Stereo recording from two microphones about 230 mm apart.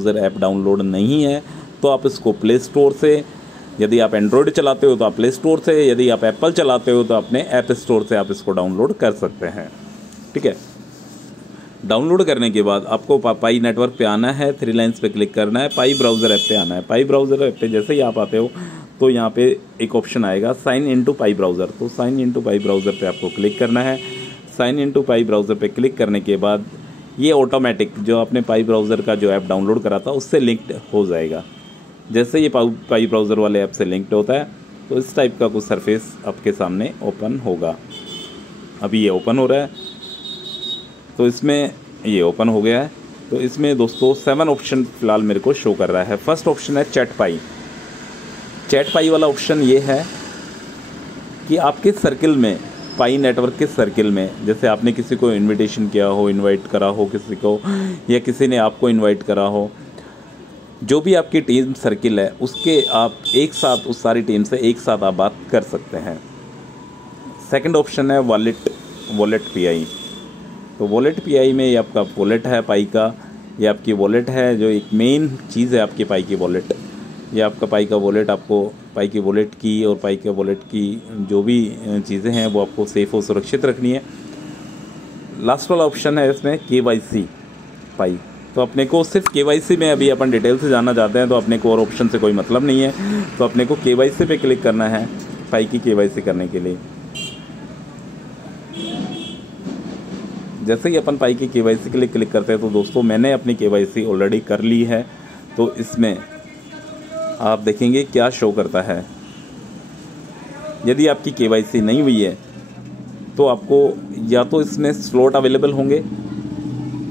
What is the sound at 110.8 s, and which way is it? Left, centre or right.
Speech, centre.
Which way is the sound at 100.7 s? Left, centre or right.
Centre.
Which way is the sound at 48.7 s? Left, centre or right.
Centre.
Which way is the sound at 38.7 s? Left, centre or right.
Centre.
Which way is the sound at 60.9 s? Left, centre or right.
Centre.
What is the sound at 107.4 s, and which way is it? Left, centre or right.
Speech, centre.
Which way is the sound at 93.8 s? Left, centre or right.
Centre.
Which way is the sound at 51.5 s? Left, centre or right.
Centre.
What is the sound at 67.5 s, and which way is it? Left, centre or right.
Speech, centre.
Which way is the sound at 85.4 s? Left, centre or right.
Centre.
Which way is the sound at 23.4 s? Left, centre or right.
Centre.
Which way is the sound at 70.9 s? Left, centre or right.
Centre.